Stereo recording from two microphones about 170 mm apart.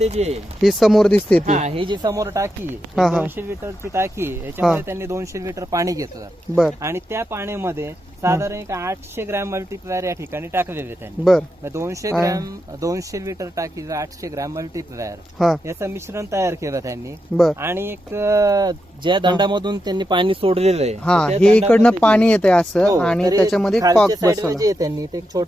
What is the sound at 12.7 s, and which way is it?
Speech, 20° right (ahead or behind).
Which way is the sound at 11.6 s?
15° right (ahead or behind).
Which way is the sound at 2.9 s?
Centre (ahead or behind).